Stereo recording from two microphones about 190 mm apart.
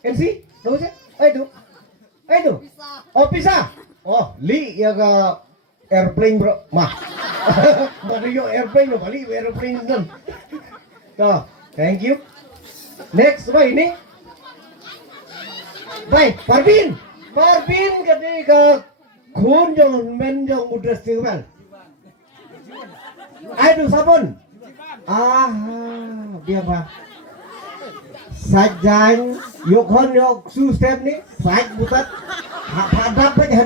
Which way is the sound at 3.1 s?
55° right (ahead or behind).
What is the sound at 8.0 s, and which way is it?
A man's voice, 55° right (ahead or behind).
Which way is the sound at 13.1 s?
55° right (ahead or behind).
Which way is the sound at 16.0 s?
60° right (ahead or behind).